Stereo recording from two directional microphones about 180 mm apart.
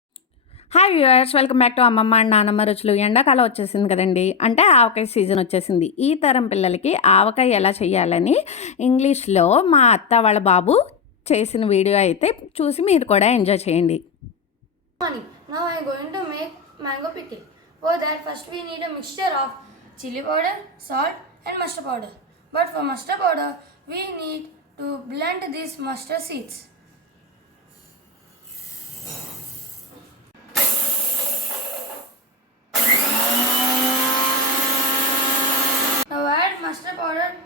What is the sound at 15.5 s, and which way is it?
A woman's voice, 20° right (ahead or behind).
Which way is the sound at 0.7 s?
35° left (ahead or behind).